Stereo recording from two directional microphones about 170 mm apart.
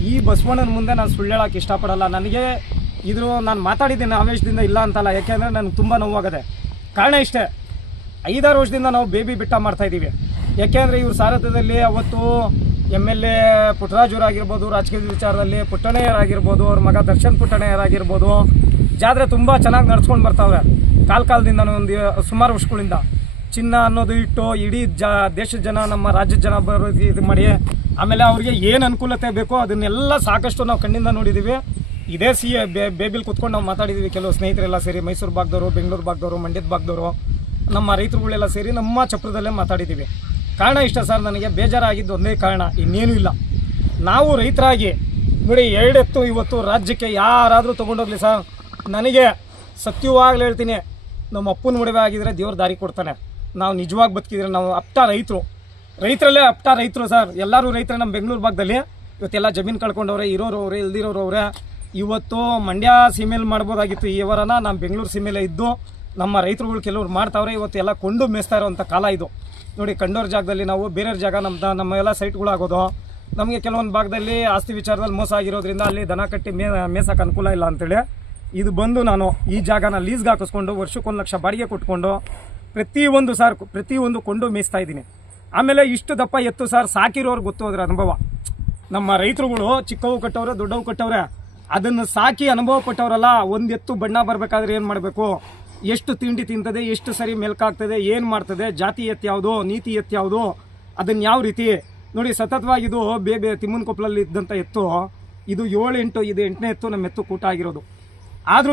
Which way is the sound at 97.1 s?
Centre (ahead or behind).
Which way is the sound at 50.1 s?
Centre (ahead or behind).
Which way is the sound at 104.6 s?
25° right (ahead or behind).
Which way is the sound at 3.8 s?
40° right (ahead or behind).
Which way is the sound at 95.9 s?
30° right (ahead or behind).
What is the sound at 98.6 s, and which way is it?
Speech, 30° right (ahead or behind).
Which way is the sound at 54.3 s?
5° right (ahead or behind).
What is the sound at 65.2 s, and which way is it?
A man's voice, centre (ahead or behind).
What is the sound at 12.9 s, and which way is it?
Speech, 45° right (ahead or behind).